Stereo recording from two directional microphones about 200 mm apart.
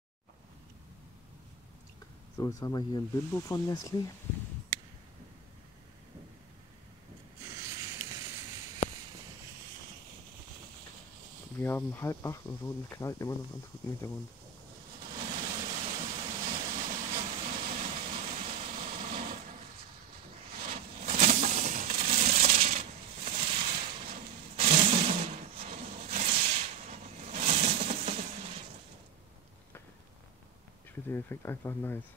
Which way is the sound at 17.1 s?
45° right (ahead or behind).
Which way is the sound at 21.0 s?
30° right (ahead or behind).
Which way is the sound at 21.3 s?
40° right (ahead or behind).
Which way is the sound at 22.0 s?
35° right (ahead or behind).